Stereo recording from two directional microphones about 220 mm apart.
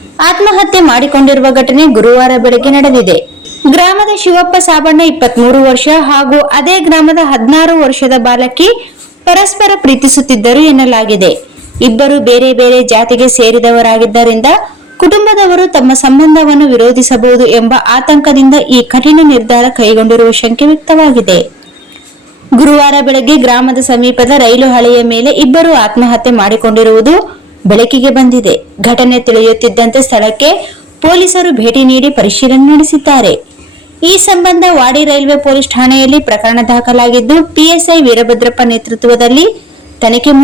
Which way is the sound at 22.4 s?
25° right (ahead or behind).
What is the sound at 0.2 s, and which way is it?
A woman's voice, 20° right (ahead or behind).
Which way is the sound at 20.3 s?
25° right (ahead or behind).